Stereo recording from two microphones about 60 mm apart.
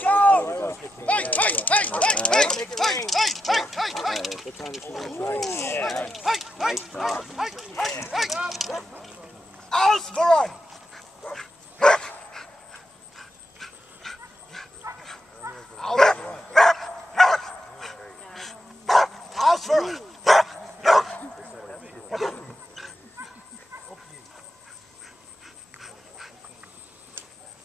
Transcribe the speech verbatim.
Go! Hey, hey, hey, hey, hey, hey, hey, hey, hey, hey! Hey, hey, hey, hey, hey, hey! Ausführen! Ausführen! Ausführen!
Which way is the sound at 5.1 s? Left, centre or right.
Left.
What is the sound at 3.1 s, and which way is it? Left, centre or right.
Dog, centre.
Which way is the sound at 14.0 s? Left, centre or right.
Centre.